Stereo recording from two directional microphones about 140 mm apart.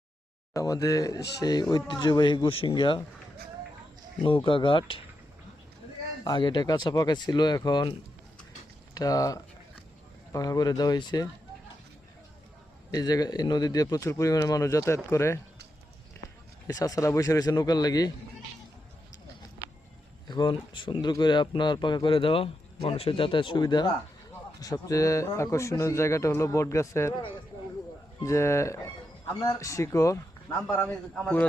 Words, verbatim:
আমাদের সেই ঐতিহ্যবাহী গুসিঙ্গা নৌকা ঘাট। আগে এটা কাঁচা পাকা ছিল, এখন এটা পাকা করে দেওয়া হয়েছে। এই জায়গায় এই নদী দিয়ে প্রচুর পরিমাণে মানুষ যাতায়াত করে। এই চাচারা বসে রয়েছে নৌকার লাগি। এখন সুন্দর করে আপনার পাকা করে দেওয়া, মানুষের যাতায়াত সুবিধা। সবচেয়ে আকর্ষণীয় জায়গাটা হলো বট গাছের যে শিকড়, পুরাতন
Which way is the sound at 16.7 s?
25° left (ahead or behind).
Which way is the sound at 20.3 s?
30° left (ahead or behind).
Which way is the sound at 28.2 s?
20° left (ahead or behind).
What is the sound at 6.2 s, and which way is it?
Speech, 35° left (ahead or behind).